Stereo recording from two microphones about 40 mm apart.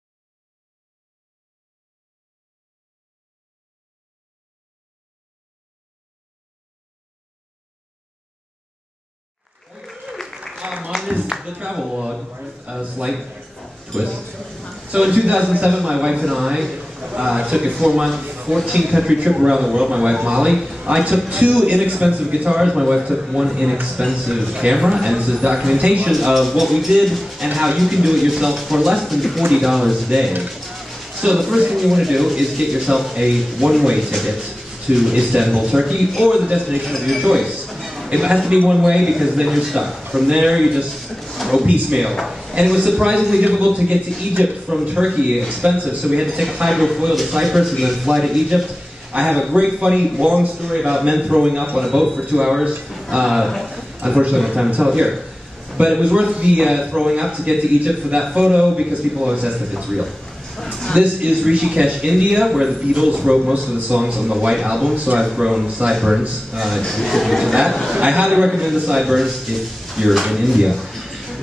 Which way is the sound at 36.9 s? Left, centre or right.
Centre.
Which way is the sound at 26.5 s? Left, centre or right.
Centre.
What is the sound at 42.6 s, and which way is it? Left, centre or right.
Speech, right.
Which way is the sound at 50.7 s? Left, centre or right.
Centre.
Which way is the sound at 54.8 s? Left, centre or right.
Centre.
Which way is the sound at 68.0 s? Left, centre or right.
Right.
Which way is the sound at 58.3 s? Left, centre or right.
Right.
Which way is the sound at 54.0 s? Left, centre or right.
Right.